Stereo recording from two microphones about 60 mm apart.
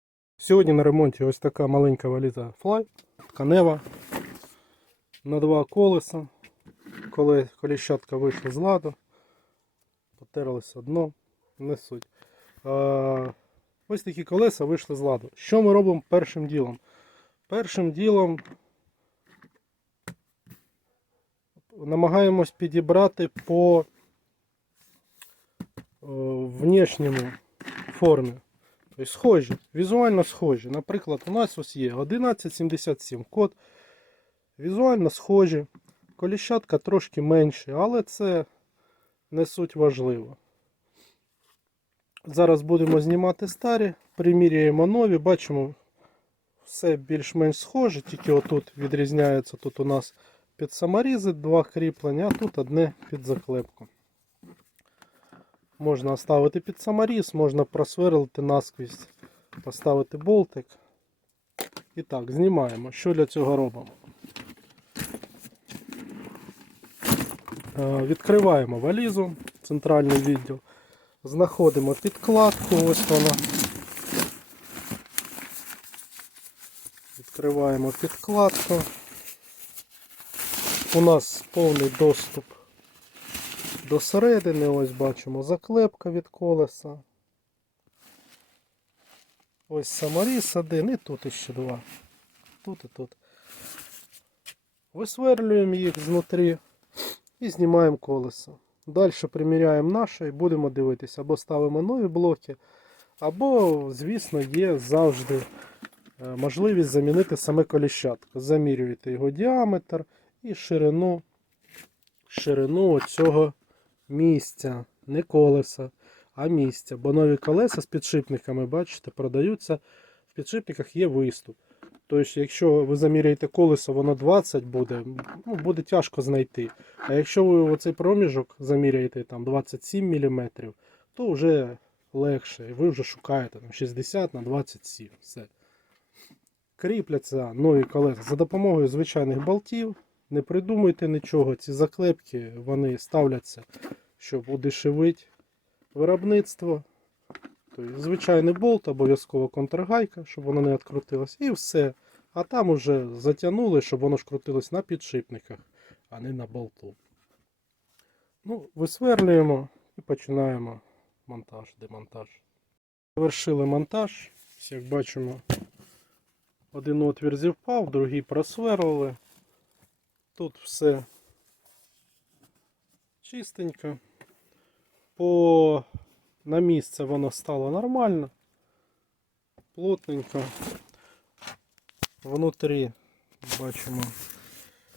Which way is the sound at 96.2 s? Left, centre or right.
Left.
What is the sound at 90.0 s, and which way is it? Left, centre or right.
Speech, left.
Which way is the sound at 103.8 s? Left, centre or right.
Left.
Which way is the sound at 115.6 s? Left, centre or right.
Left.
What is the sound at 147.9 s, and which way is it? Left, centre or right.
Speech, left.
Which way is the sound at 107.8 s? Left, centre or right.
Left.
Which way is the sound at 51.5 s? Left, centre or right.
Centre.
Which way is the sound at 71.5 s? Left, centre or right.
Left.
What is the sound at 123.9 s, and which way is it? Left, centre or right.
Speech, left.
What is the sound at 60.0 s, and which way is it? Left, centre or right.
Speech, left.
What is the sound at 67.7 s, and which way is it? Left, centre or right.
Speech, left.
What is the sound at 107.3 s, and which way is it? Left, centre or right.
Speech, left.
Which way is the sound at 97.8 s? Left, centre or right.
Left.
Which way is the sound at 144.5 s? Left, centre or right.
Left.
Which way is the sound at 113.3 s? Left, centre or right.
Left.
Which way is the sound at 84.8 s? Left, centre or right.
Left.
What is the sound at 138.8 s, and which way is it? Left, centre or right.
Speech, left.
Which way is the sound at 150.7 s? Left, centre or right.
Left.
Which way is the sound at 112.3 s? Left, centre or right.
Centre.